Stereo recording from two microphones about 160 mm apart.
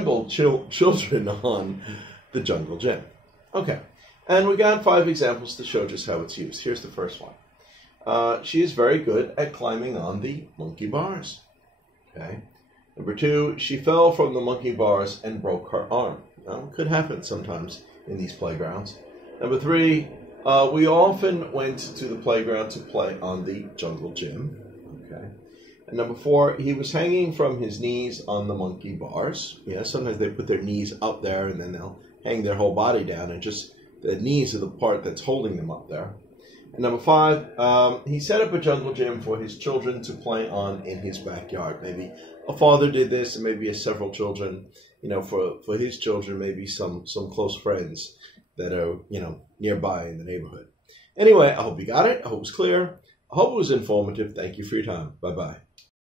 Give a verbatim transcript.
Ch children on the Jungle Gym. Okay, and we got five examples to show just how it's used. Here's the first one. Uh, she is very good at climbing on the monkey bars. Okay. Number two, she fell from the monkey bars and broke her arm. Now, could happen sometimes in these playgrounds. Number three, uh, we often went to the playground to play on the Jungle Gym. Okay. And number four, he was hanging from his knees on the monkey bars. Yeah, sometimes they put their knees up there and then they'll hang their whole body down, and just the knees are the part that's holding them up there. And number five, um, he set up a jungle gym for his children to play on in his backyard. Maybe a father did this, and maybe several children, you know, for, for his children, maybe some, some close friends that are, you know, nearby in the neighborhood. Anyway, I hope you got it. I hope it was clear. I hope it was informative. Thank you for your time. Bye-bye.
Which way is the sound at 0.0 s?
30° right (ahead or behind).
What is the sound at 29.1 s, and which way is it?
A man's voice, 35° right (ahead or behind).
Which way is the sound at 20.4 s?
30° right (ahead or behind).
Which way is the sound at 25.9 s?
30° right (ahead or behind).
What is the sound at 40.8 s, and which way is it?
Speech, 30° right (ahead or behind).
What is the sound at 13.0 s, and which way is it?
Speech, 35° right (ahead or behind).